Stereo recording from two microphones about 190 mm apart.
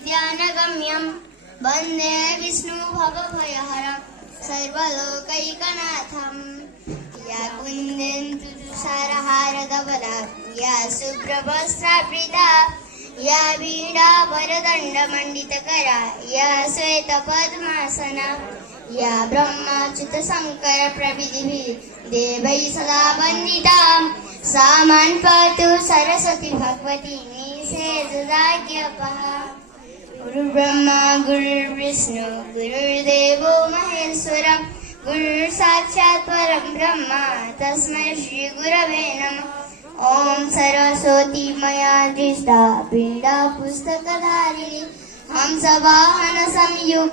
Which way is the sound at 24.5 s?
45° right (ahead or behind).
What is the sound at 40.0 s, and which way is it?
Female singing, 40° right (ahead or behind).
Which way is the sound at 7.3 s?
40° right (ahead or behind).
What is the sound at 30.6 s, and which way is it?
Female singing, 40° right (ahead or behind).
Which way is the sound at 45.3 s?
45° right (ahead or behind).